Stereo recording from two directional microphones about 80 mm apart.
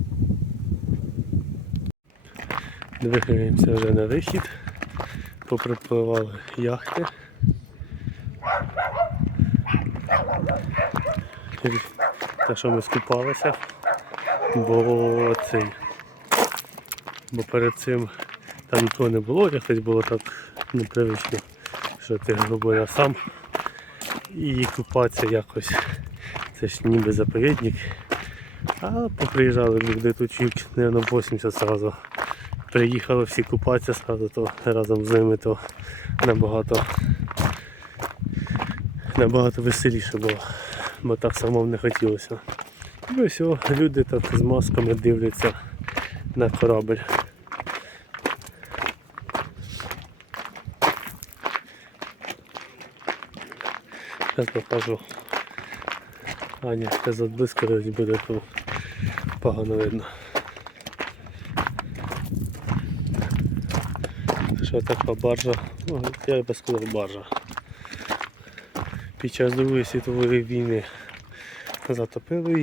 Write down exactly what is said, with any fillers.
Вихиляємося вже на вихід. Поприпливали яхти. Те, що ми скупалися, бо цей, бо перед цим там нікого не було, якось було так непривично, що ти, грубо говоря, сам і купатися якось, це ж ніби заповідник. А поприїжджали люди тут чуть, мабуть, вісімдесят зразу. Приїхали всі купатися зразу, то разом з ними то набагато, набагато веселіше було, бо так самому не хотілося. І ось люди так з масками дивляться на корабль. Зараз покажу. Аня, зараз близько буде, то погано видно. Що така баржа, ну, я би сказав баржа. Під час Другої світової війни затопили її.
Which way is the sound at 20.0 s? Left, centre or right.
Right.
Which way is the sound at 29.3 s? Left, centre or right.
Right.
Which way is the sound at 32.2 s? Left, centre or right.
Centre.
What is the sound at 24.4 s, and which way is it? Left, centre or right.
Speech, right.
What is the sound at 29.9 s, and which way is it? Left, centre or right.
Speech, right.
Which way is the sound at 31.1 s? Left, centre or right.
Right.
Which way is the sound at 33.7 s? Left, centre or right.
Right.